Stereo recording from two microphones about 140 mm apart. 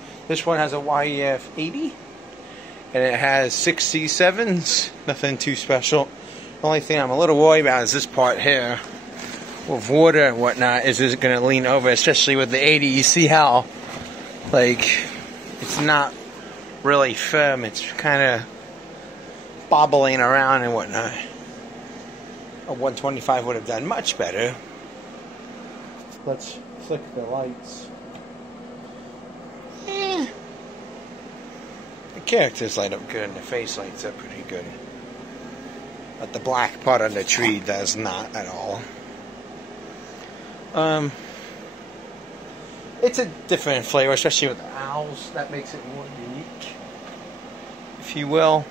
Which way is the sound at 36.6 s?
20° left (ahead or behind).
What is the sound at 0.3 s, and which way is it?
Speech, 5° left (ahead or behind).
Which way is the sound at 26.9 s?
60° right (ahead or behind).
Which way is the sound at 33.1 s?
10° left (ahead or behind).